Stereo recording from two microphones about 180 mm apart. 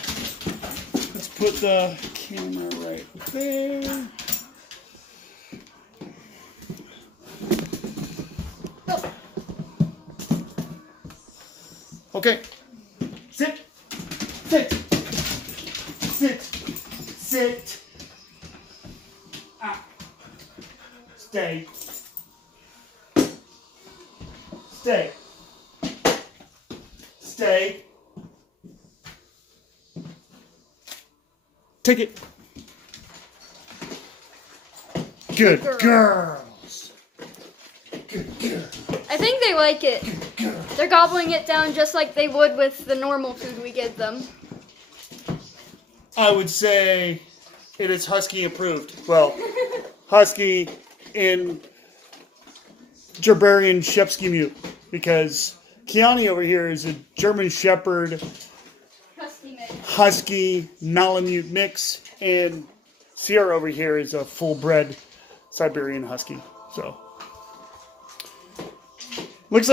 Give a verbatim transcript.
Let's put the camera right there. Okay. Sit. Sit. Sit. Sit. Ah. Stay. Stay. Stay. Take it. Good, Good girls. Good girls. I think they like it. Good girls. They're gobbling it down just like they would with the normal food we give them. I would say it is Husky approved. Well, Husky in Gerberian Shepsky Mute, because Kiani over here is a German Shepherd Husky, Husky Malamute mix, and Sierra over here is a full-bred Siberian Husky. So.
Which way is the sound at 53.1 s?
15° left (ahead or behind).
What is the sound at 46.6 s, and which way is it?
Speech, 30° left (ahead or behind).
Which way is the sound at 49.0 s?
20° left (ahead or behind).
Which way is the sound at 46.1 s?
35° left (ahead or behind).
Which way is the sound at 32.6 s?
15° left (ahead or behind).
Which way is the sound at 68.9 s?
5° left (ahead or behind).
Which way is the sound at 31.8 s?
35° left (ahead or behind).